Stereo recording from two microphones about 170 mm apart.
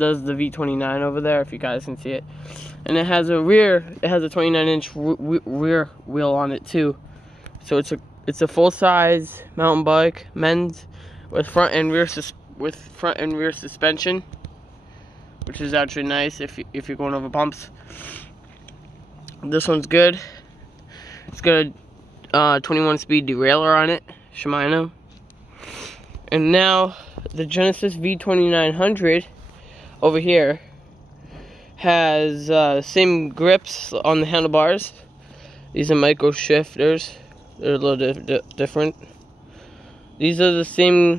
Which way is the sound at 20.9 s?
20° left (ahead or behind).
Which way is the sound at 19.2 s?
10° left (ahead or behind).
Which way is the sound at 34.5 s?
10° left (ahead or behind).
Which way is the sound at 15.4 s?
5° left (ahead or behind).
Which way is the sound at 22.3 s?
20° left (ahead or behind).